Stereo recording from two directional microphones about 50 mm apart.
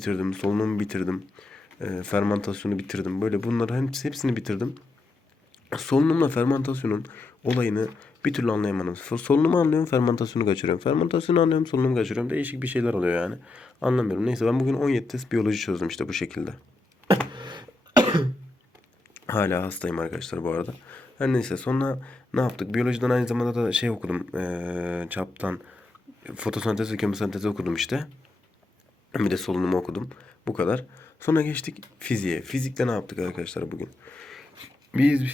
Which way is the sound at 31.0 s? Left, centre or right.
Left.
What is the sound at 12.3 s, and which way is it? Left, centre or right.
Speech, right.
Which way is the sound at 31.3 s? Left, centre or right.
Left.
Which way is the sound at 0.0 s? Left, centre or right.
Centre.